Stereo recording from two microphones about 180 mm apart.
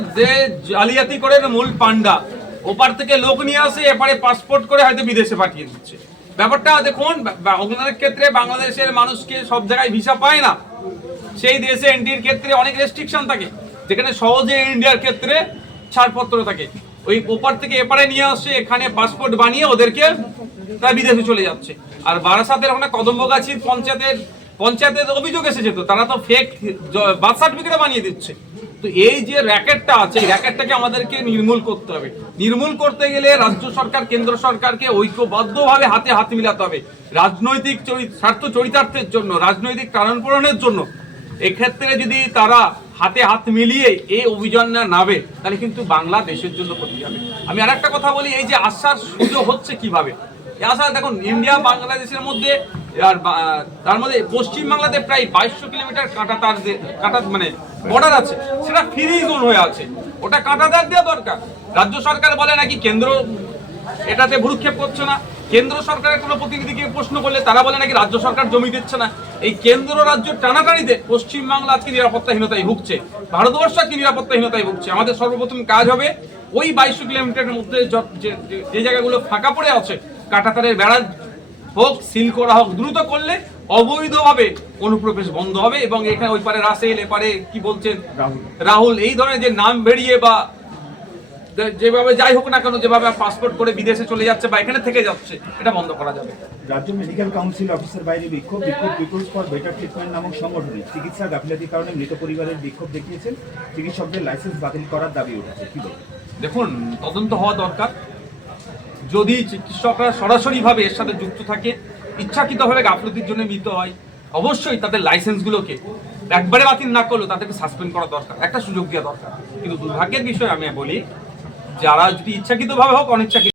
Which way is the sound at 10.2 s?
5° left (ahead or behind).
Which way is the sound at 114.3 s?
5° left (ahead or behind).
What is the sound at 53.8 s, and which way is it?
A man's voice, 5° left (ahead or behind).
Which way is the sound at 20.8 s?
10° left (ahead or behind).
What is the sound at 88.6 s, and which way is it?
A man's voice, 5° left (ahead or behind).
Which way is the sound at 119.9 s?
5° left (ahead or behind).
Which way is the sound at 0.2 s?
5° left (ahead or behind).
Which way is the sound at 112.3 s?
10° left (ahead or behind).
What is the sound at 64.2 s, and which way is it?
A man's voice, 5° left (ahead or behind).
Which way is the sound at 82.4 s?
5° left (ahead or behind).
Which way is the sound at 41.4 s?
5° left (ahead or behind).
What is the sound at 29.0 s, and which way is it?
A man's voice, 5° left (ahead or behind).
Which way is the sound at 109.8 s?
5° left (ahead or behind).